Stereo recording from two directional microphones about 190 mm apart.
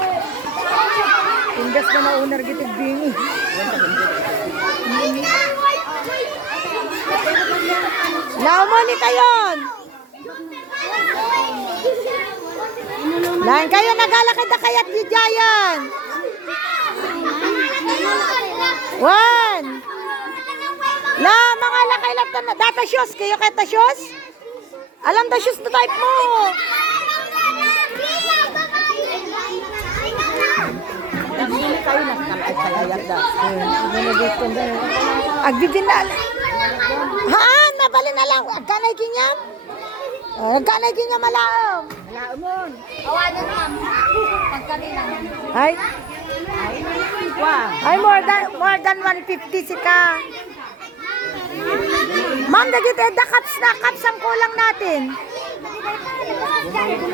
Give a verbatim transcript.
Tindas na maunar gitig bini. Naumani kayon. Lain kayo nagalakad na kayat di Jayan. One. La, mga lakay latan na. Data shoes. Kayo kaya shoes? Alam da shoes na type mo. Kayo na kalay kalayat da. Agbidin na. Haan, nabali na lang. Agkanay kinyam. Agkanay kinyam malaom. Malaomon. Awanan ma'am. Pagkanina. Ay. Ay, more than more than one fifty sika. Ma'am, dagit eh, da caps na, caps ang kulang natin.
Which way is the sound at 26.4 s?
25° left (ahead or behind).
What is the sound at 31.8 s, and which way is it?
Chatter, 25° right (ahead or behind).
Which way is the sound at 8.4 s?
10° right (ahead or behind).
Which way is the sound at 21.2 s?
5° left (ahead or behind).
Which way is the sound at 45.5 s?
10° left (ahead or behind).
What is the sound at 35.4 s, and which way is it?
Speech, centre (ahead or behind).